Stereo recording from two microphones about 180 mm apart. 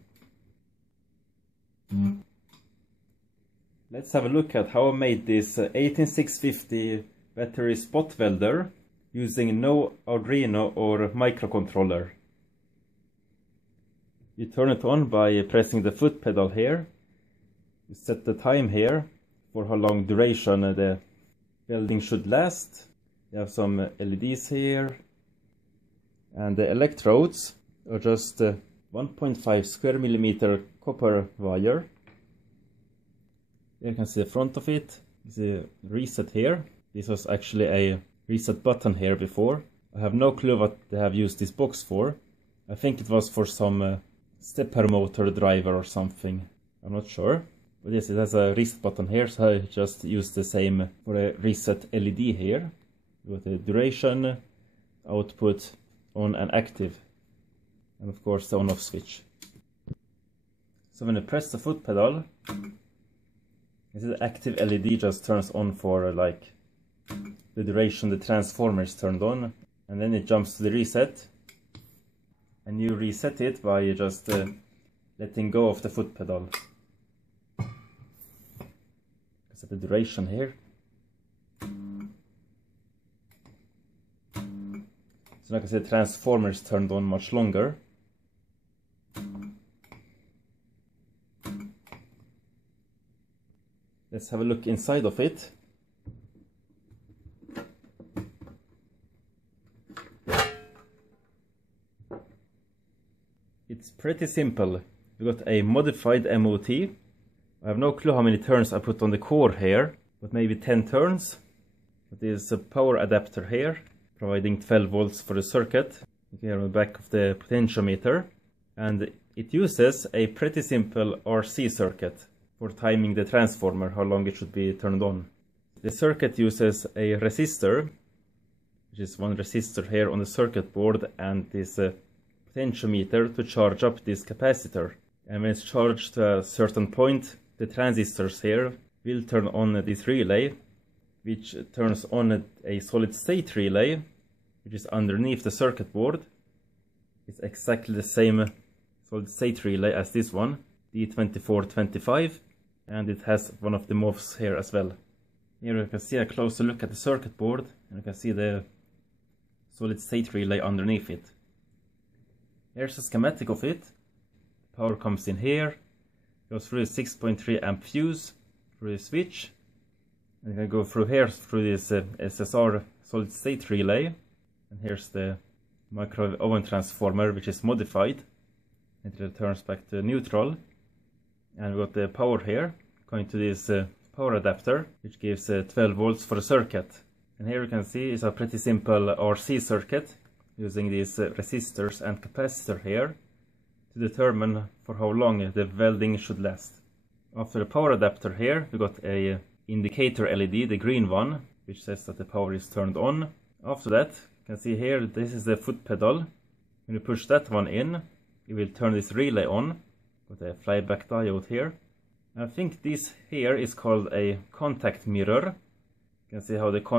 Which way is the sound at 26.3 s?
20° right (ahead or behind).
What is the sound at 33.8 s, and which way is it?
Speech, 30° right (ahead or behind).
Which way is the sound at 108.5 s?
5° right (ahead or behind).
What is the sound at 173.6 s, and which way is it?
Speech, 5° right (ahead or behind).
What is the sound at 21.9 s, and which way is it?
Speech, 15° left (ahead or behind).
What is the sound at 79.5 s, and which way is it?
Speech, 25° right (ahead or behind).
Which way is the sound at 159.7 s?
Centre (ahead or behind).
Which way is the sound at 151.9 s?
5° right (ahead or behind).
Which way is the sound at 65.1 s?
20° right (ahead or behind).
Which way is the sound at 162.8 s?
5° right (ahead or behind).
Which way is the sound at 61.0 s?
20° right (ahead or behind).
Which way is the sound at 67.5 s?
20° right (ahead or behind).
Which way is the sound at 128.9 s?
Centre (ahead or behind).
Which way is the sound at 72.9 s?
15° right (ahead or behind).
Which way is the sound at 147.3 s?
10° right (ahead or behind).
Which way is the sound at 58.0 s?
30° right (ahead or behind).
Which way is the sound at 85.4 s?
25° right (ahead or behind).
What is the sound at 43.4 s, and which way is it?
Speech, 35° right (ahead or behind).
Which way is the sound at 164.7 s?
Centre (ahead or behind).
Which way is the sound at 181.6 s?
5° right (ahead or behind).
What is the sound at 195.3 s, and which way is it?
Speech, 10° right (ahead or behind).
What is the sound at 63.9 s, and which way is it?
Speech, 20° right (ahead or behind).